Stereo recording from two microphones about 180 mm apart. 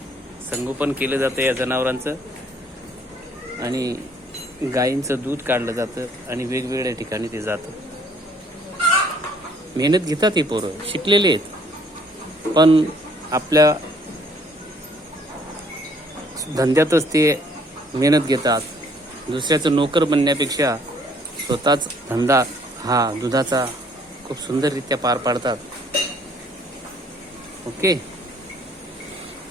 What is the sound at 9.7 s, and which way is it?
Speech, 20° right (ahead or behind).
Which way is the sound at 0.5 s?
10° right (ahead or behind).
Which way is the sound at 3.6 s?
20° right (ahead or behind).